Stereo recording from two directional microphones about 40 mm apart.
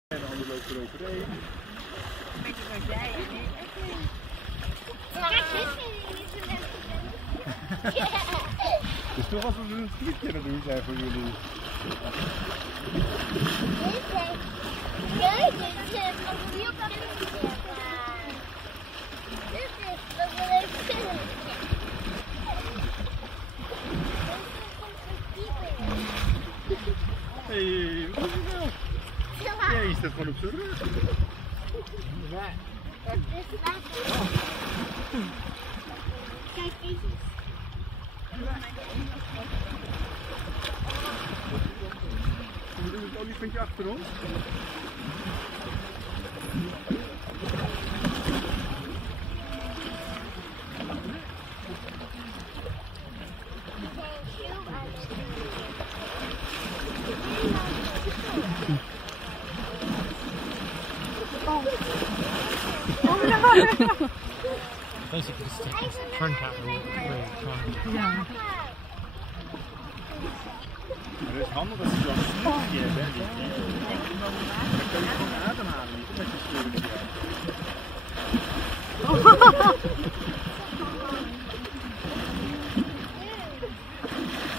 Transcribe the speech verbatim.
En de ander loopt er overheen. Een beetje zoals jij, hè? Dus toch als we een trucje aan het doen zijn voor jullie. Leuk, dit is als we niet op dat trucje gaan. Dit is wat we even kunnen. Hé, wat is het nou? Ja, je staat gewoon op zijn rug. Ja. Kijk eens. We doen het olifantje achter ons. Basically just take this front out of the way. Ja. Maar het is handig als je zo'n stukje hebt. Dan kun je gewoon ademhalen, niet met je stukje.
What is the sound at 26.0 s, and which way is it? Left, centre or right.
Boat, left.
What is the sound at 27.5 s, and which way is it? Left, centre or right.
Boat, left.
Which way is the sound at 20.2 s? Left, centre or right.
Left.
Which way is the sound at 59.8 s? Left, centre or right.
Left.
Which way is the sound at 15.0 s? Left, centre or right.
Left.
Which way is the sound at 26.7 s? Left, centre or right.
Centre.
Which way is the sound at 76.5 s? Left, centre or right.
Left.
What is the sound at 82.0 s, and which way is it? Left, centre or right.
Boat, centre.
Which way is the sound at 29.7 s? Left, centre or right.
Left.